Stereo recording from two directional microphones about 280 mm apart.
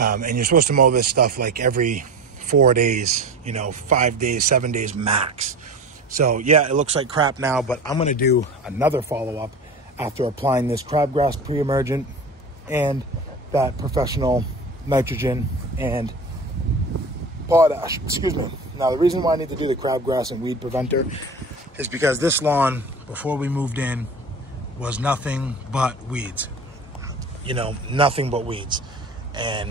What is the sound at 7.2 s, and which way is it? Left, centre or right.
Speech, centre.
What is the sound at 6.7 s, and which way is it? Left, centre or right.
Speech, right.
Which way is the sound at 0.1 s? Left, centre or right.
Right.